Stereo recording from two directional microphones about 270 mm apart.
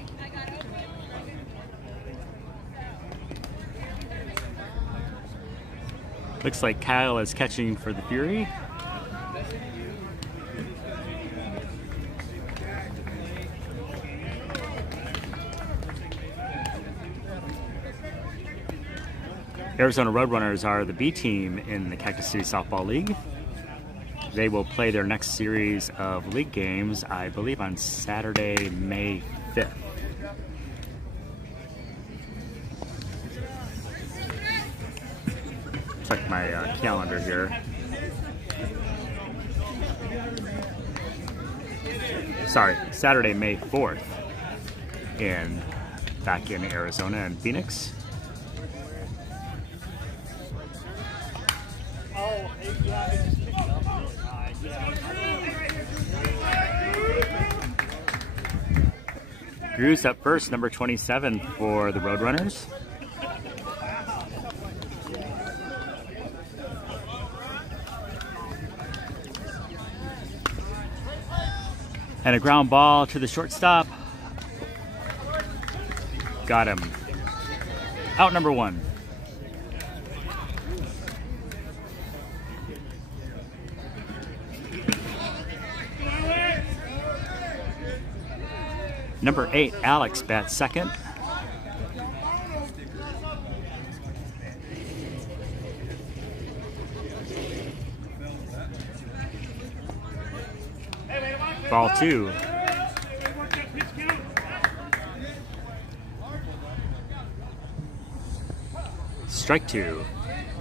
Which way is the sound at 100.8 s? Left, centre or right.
Left.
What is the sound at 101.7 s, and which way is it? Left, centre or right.
Speech, centre.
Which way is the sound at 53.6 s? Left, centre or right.
Left.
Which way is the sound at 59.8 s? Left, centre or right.
Centre.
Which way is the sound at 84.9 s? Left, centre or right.
Right.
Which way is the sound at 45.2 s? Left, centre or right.
Centre.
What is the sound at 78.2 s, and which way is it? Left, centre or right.
Speech, centre.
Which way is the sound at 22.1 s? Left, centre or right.
Centre.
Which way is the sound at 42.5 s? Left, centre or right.
Centre.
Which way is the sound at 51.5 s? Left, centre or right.
Left.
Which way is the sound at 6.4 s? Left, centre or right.
Centre.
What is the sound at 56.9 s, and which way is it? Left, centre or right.
Run, left.